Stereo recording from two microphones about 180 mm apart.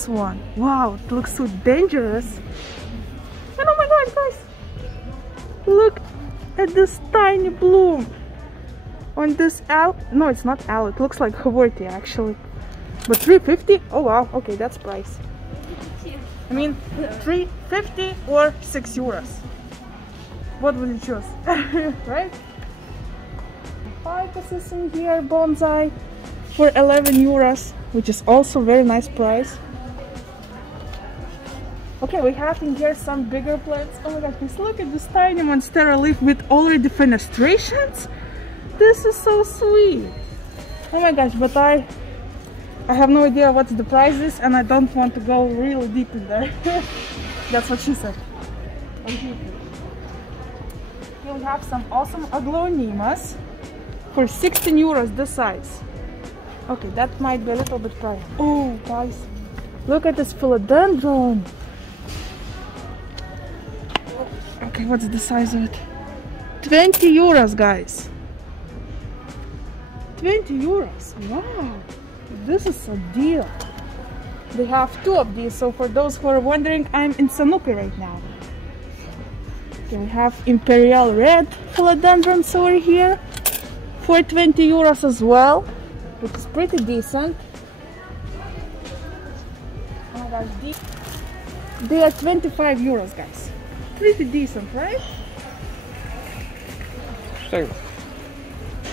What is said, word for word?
This one, wow, it looks so dangerous. And oh my gosh, guys, look at this tiny bloom on this al no it's not aloe, it looks like Haworthia actually, but three fifty. Oh wow, okay, that's price. I mean three fifty or six euros. What would you choose? Right? Ficuses in here, bonsai for eleven euros, which is also very nice price. Okay, we have in here some bigger plants. Oh my god, please look at this tiny monstera leaf with already fenestrations. This is so sweet. Oh my gosh, but I I have no idea what the price is, and I don't want to go really deep in there. That's what she said. Here we have some awesome aglaonemas for sixteen euros this size. Okay, that might be a little bit pricey. Oh guys, look at this philodendron. Okay, what's the size of it? twenty euros, guys. twenty euros. Wow, this is a deal. They have two of these, so for those who are wondering, I'm in Sanopi right now. Okay, we have Imperial Red philodendrons over here for twenty euros as well, which is pretty decent. Oh my gosh, these, they are twenty-five euros, guys. Pretty decent, right? Thanks.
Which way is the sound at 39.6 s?
70° left (ahead or behind).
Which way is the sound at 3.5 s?
10° right (ahead or behind).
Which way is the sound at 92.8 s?
45° right (ahead or behind).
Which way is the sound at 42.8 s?
55° left (ahead or behind).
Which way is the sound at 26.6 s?
40° right (ahead or behind).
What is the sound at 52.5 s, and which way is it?
Speech, 25° right (ahead or behind).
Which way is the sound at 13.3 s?
15° right (ahead or behind).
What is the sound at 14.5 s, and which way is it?
Speech, 5° right (ahead or behind).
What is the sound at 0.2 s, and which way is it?
Speech, 10° right (ahead or behind).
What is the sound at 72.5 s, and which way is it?
Speech, 55° right (ahead or behind).